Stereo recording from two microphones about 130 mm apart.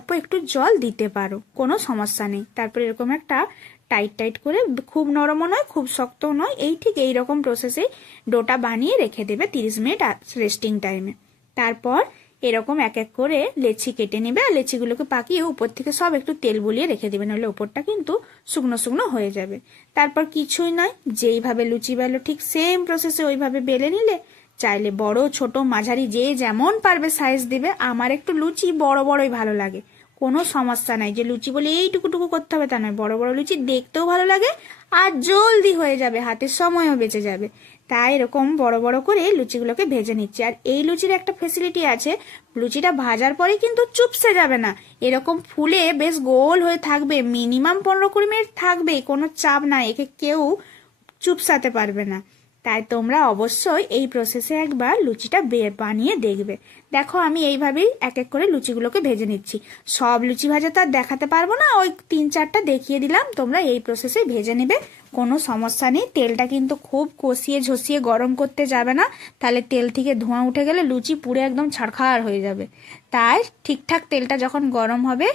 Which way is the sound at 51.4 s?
30° left (ahead or behind).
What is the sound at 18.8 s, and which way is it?
A woman's voice, 10° left (ahead or behind).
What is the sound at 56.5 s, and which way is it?
A woman's voice, 15° left (ahead or behind).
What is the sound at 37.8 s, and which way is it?
Speech, 20° left (ahead or behind).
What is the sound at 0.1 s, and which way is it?
Speech, 15° left (ahead or behind).